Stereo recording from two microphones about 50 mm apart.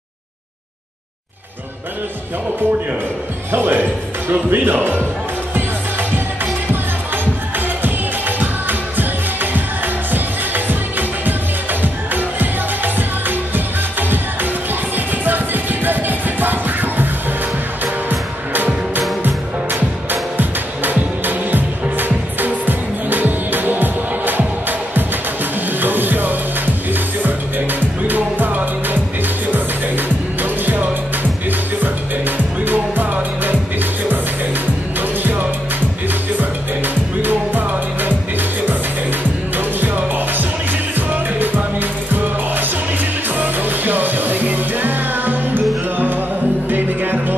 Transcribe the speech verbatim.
From Venice, California, Kelly Trevino.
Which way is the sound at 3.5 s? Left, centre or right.
Right.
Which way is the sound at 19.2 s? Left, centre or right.
Right.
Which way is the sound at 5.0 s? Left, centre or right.
Right.